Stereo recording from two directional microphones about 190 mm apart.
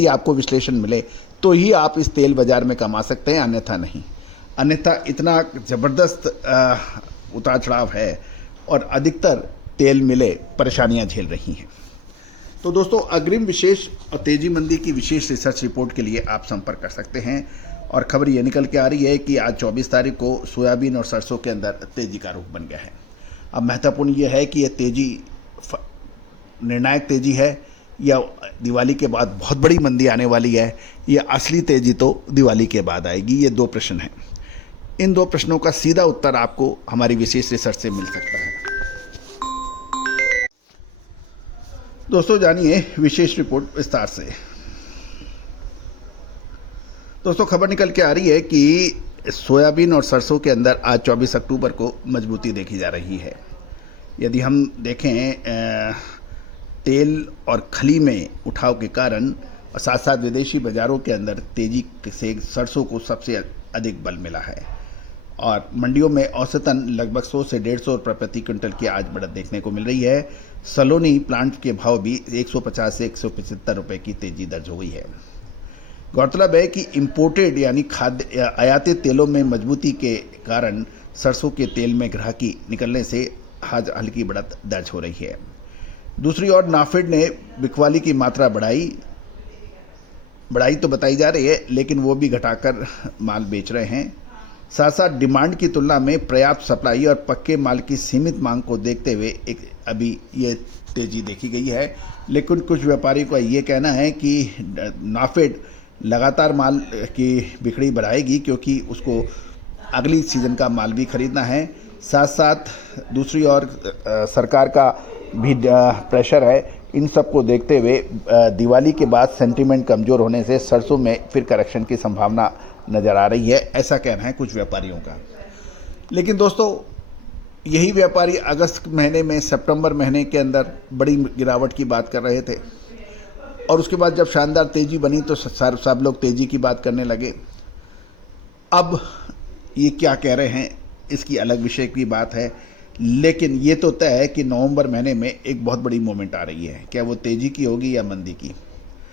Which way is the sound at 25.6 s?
35° left (ahead or behind).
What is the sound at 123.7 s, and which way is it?
A man's voice, 35° left (ahead or behind).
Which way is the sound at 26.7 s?
40° left (ahead or behind).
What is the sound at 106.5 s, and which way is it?
A man's voice, 40° left (ahead or behind).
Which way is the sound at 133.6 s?
30° left (ahead or behind).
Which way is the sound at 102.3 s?
45° left (ahead or behind).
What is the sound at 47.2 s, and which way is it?
Speech, 45° left (ahead or behind).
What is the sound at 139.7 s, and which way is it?
Speech, 45° left (ahead or behind).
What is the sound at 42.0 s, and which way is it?
A man's voice, 45° left (ahead or behind).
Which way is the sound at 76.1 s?
45° left (ahead or behind).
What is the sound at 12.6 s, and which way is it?
A man's voice, 30° left (ahead or behind).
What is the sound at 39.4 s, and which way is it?
Music, 5° left (ahead or behind).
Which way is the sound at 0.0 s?
30° left (ahead or behind).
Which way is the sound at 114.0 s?
10° left (ahead or behind).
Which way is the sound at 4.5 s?
45° left (ahead or behind).